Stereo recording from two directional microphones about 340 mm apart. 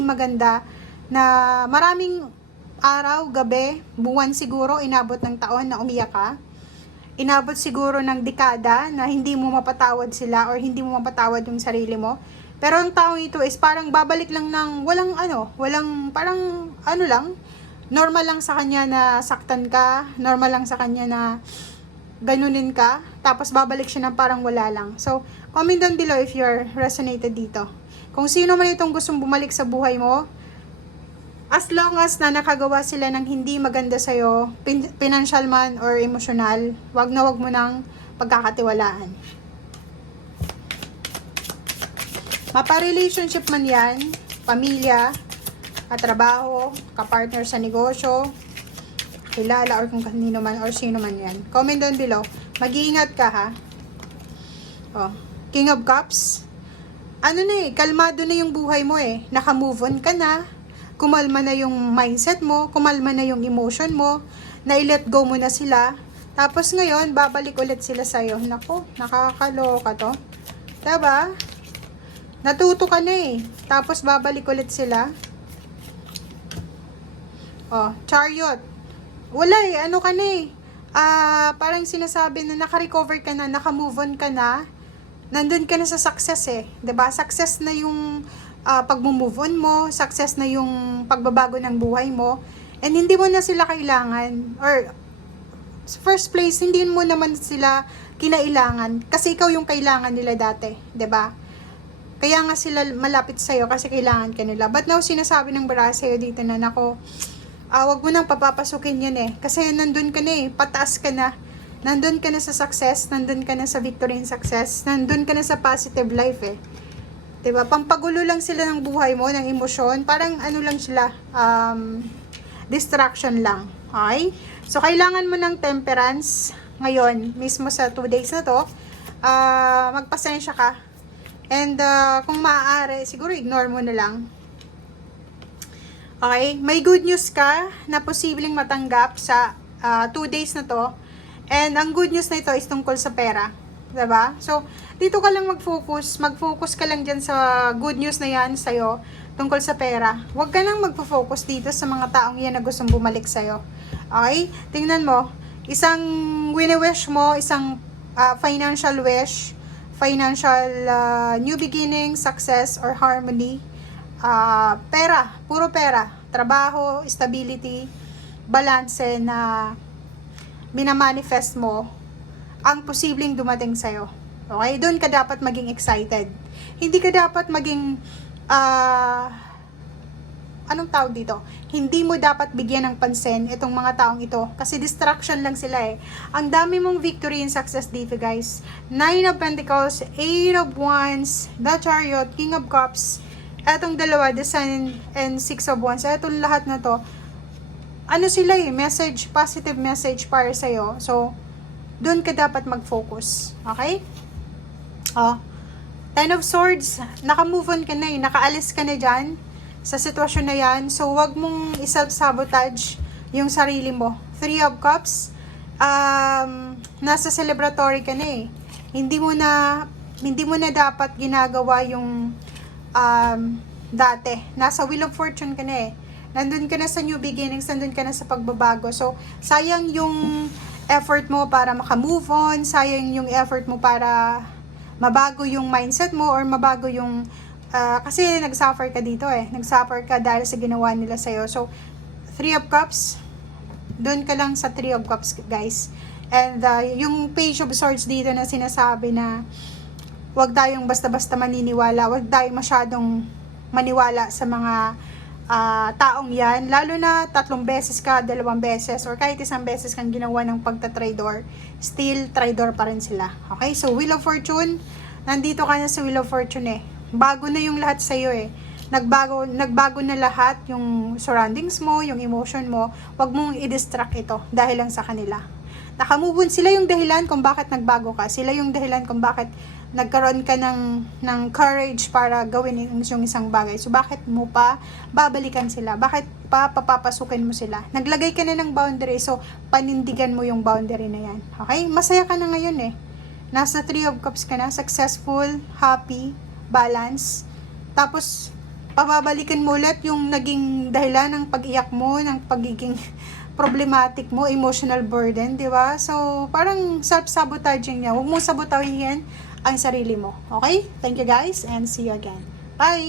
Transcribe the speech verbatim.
maganda na maraming araw, gabi, buwan siguro, inabot ng taon na umiyak ka. Inabot siguro ng dekada na hindi mo mapatawad sila or hindi mo mapatawad yung sarili mo. Pero ang tao ito is parang babalik lang ng walang ano, walang parang ano lang, normal lang sa kanya na saktan ka, normal lang sa kanya na ganunin ka, tapos babalik siya ng parang wala lang. So, comment down below if you're resonated dito. Kung sino man itong gustong bumalik sa buhay mo, as long as na nakagawa sila ng hindi maganda sa'yo, pin financial man or emotional, wag na wag mo nang pagkakatiwalaan. Mapa-relationship man yan, pamilya, katrabaho, kapartner sa negosyo, kilala or kung kanino man or sino man yan. Comment down below. Mag-iingat ka ha. Oh, King of Cups. Ano na eh, kalmado na yung buhay mo eh. Naka-move on ka na. Kumalma na yung mindset mo, kumalma na yung emotion mo, na-let go mo na sila. Tapos ngayon, babalik ulit sila sa'yo. Naku, nakakaloka to. Diba? Natuto ka na eh. Tapos babalik ulit sila. Oh, Chariot. Wala eh, ano ka na eh. Ah, parang sinasabi na naka-recover ka na, naka-move on ka na. Nandun ka na sa success eh. Diba? Success na yung Uh, pag-move on mo, success na yung pagbabago ng buhay mo, and hindi mo na sila kailangan, or first place, hindi mo naman sila kinailangan, kasi ikaw yung kailangan nila dati, diba? Kaya nga sila malapit sa'yo, kasi kailangan ka nila. But now, sinasabi ng bara sa'yo dito na, nako, uh, wag mo nang papapasukin yan eh, kasi nandun ka na eh, pataas ka na, nandun ka na sa success, nandun ka na sa victory and success, nandun ka na sa positive life eh. Diba? Pampagulo lang sila ng buhay mo, ng emosyon. Parang ano lang sila, um, distraction lang. Okay? So, kailangan mo ng temperance ngayon, mismo sa two days na to. Uh, magpasensya ka. And, uh, kung maaari, siguro ignore mo na lang. Okay? May good news ka na posibleng matanggap sa uh, two days na to. And, ang good news na ito is tungkol sa pera. Diba? So, dito ka lang mag-focus. Mag-focus ka lang dyan sa good news na yan sa'yo tungkol sa pera. Huwag ka nang mag-focus dito sa mga taong yan na gustong bumalik sa'yo. Okay? Tingnan mo. Isang wini-wish mo, isang uh, financial wish, financial uh, new beginning, success, or harmony. Uh, pera. Puro pera. Trabaho, stability, balance na minamanifest mo ang posibleng dumating sa'yo. Okay? Doon ka dapat maging excited. Hindi ka dapat maging, uh, anong tawag dito? Hindi mo dapat bigyan ng pansin itong mga taong ito. Kasi distraction lang sila eh. Ang dami mong victory and success dito guys. Nine of Pentacles, Eight of Wands, the Chariot, King of Cups, etong dalawa, the Sun and Six of Wands. Etong lahat na to, ano sila eh, message, positive message para sa'yo. So, doon ka dapat mag-focus. Okay? Oh, Ten of Swords, naka-move on ka na eh, nakaalis ka na dyan sa sitwasyon na yan. So, wag mong i-self-sabotage yung sarili mo. Three of Cups, um, nasa celebratory ka na eh. Hindi mo na, hindi mo na dapat ginagawa yung um, dati. Nasa Wheel of Fortune ka na eh. Nandun ka na sa new beginnings, nandun ka na sa pagbabago. So, sayang yung effort mo para maka-move on, sayang yung effort mo para mabago yung mindset mo or mabago yung, uh, kasi nag-suffer ka dito eh. Nag-suffer ka dahil sa ginawa nila sa'yo. So, Three of Cups, dun ka lang sa Three of Cups, guys. And uh, yung Page of Swords dito na sinasabi na huwag tayong basta-basta maniniwala, huwag tayong masyadong maniwala sa mga Uh, taong yan, lalo na tatlong beses ka, dalawang beses, or kahit isang beses kang ginawa ng pagta-trader, still trader pa rin sila. Okay? So, Wheel of Fortune, nandito ka na sa Wheel of Fortune eh. Bago na yung lahat sa'yo eh. Nagbago, nagbago na lahat yung surroundings mo, yung emotion mo. Huwag mong i-distract ito dahil lang sa kanila. Nakamove on, sila yung dahilan kung bakit nagbago ka. Sila yung dahilan kung bakit nagkaroon ka ng, ng courage para gawin yung isang bagay. So, bakit mo pa babalikan sila? Bakit pa papapasukin mo sila? Naglagay ka na ng boundary, so panindigan mo yung boundary na yan. Okay? Masaya ka na ngayon eh. Nasa Three of Cups ka na, successful, happy, balance. Tapos, pababalikan mo ulit yung naging dahilan ng pag-iyak mo, ng pagiging problematic mo, emotional burden, di ba? So, parang self-sabotaging niya. Huwag mong sabotahin ang sarili mo. Okay? Thank you guys and see you again. Bye!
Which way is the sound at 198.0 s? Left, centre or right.
Centre.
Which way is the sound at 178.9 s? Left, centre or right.
Centre.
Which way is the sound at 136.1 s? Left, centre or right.
Centre.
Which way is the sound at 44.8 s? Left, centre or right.
Centre.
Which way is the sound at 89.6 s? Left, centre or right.
Centre.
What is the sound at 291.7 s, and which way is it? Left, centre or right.
A woman's voice, centre.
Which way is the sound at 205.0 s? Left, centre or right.
Centre.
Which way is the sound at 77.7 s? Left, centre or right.
Centre.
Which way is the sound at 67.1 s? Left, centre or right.
Centre.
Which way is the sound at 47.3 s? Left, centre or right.
Centre.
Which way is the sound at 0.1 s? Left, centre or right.
Centre.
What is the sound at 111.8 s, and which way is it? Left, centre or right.
A woman's voice, centre.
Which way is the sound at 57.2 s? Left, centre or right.
Centre.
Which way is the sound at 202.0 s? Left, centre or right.
Centre.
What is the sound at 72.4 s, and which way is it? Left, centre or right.
A woman's voice, centre.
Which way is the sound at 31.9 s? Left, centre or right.
Centre.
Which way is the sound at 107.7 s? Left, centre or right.
Centre.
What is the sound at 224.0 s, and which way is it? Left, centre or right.
A woman's voice, centre.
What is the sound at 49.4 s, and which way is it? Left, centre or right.
A woman's voice, centre.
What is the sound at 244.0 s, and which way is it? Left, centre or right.
A woman's voice, centre.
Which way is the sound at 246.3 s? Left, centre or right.
Centre.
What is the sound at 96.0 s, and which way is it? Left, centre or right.
A woman's voice, centre.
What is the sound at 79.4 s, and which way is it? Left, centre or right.
A woman's voice, centre.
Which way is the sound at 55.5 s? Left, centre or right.
Centre.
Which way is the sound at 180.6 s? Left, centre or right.
Centre.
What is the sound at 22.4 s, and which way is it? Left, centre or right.
A woman's voice, centre.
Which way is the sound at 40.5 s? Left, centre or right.
Centre.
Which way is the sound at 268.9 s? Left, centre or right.
Centre.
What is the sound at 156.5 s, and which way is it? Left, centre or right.
A child's voice, centre.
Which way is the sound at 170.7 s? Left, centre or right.
Centre.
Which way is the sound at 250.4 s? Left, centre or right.
Centre.